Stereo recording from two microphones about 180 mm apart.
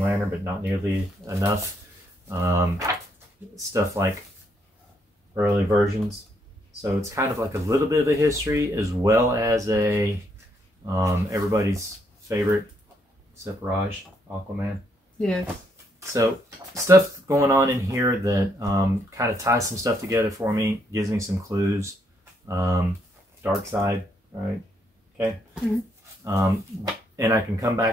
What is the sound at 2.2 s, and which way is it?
Speech, 15° right (ahead or behind).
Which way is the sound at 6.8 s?
15° right (ahead or behind).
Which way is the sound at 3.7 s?
15° right (ahead or behind).